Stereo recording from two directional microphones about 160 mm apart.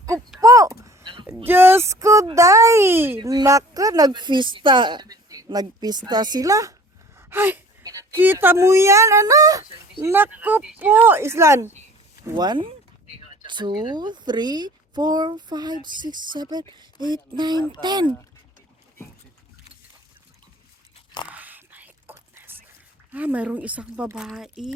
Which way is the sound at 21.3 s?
10° right (ahead or behind).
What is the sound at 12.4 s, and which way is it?
Speech, 30° right (ahead or behind).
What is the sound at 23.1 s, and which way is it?
Speech, 10° right (ahead or behind).